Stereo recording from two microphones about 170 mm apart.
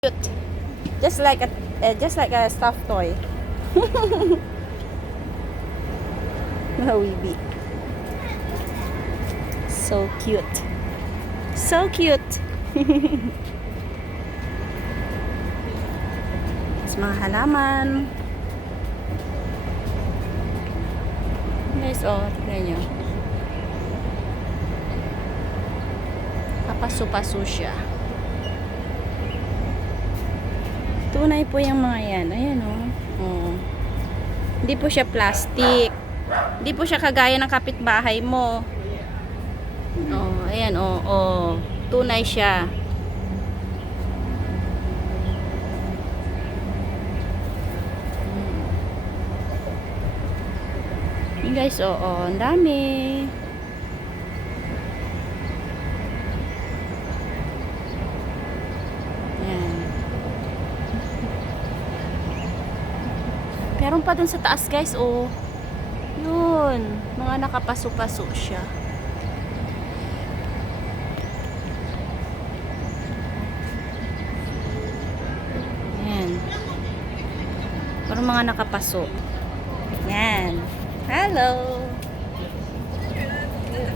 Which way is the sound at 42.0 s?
Centre (ahead or behind).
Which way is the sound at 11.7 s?
5° right (ahead or behind).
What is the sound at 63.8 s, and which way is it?
A woman's voice, 10° right (ahead or behind).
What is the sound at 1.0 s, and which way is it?
A woman's voice, 15° right (ahead or behind).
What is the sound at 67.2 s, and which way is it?
Speech, centre (ahead or behind).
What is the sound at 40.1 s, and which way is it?
Speech, centre (ahead or behind).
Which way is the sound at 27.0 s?
5° right (ahead or behind).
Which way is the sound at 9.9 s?
25° right (ahead or behind).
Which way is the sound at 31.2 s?
10° right (ahead or behind).